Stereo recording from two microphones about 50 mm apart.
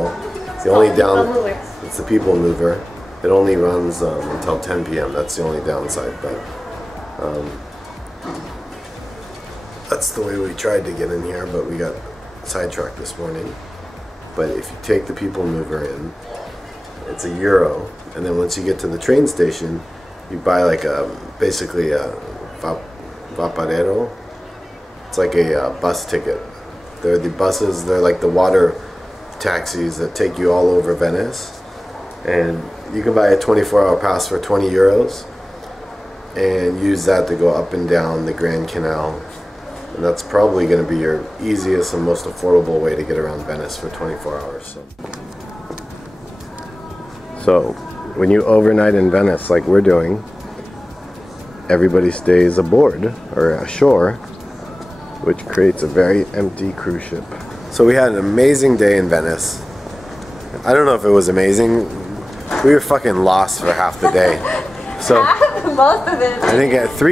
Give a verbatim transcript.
It's the only down. It's the People Mover. It only runs um, until ten P M That's the only downside, but um, that's the way we tried to get in here, but we got sidetracked this morning. But if you take the People Mover in, it's a euro, and then once you get to the train station, you buy like a basically a vap vaporero. It's like a uh, bus ticket. They're the buses. They're like the water taxis that take you all over Venice, and you can buy a twenty-four hour pass for twenty euros and use that to go up and down the Grand Canal. And that's probably going to be your easiest and most affordable way to get around Venice for twenty-four hours. So. so, when you overnight in Venice like we're doing, everybody stays aboard or ashore, which creates a very empty cruise ship. So we had an amazing day in Venice. I don't know if it was amazing. We were fucking lost for half the day. So most of it. I think at three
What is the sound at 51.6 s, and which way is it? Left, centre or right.
Speech, centre.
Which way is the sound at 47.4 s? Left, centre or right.
Centre.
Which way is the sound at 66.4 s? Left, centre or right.
Centre.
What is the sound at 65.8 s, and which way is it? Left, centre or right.
A woman's voice, left.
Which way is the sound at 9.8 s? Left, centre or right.
Centre.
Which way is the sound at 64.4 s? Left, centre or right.
Centre.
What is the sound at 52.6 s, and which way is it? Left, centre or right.
Speech, centre.